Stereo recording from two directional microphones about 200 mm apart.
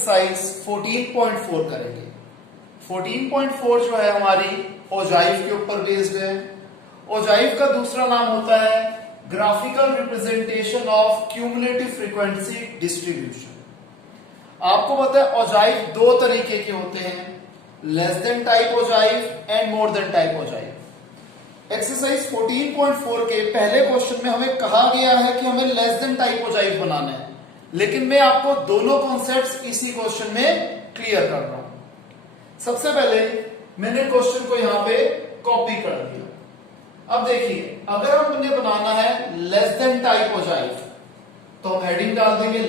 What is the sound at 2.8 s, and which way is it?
A man's voice, 5° left (ahead or behind).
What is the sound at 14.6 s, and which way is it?
A man's voice, centre (ahead or behind).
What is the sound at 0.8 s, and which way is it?
Speech, 25° left (ahead or behind).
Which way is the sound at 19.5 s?
Centre (ahead or behind).